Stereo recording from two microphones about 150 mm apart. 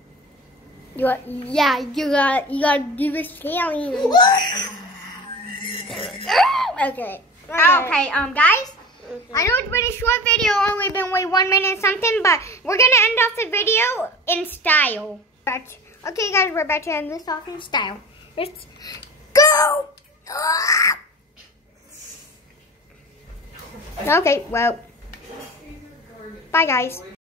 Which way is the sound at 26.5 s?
15° left (ahead or behind).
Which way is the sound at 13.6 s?
15° left (ahead or behind).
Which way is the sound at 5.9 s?
Centre (ahead or behind).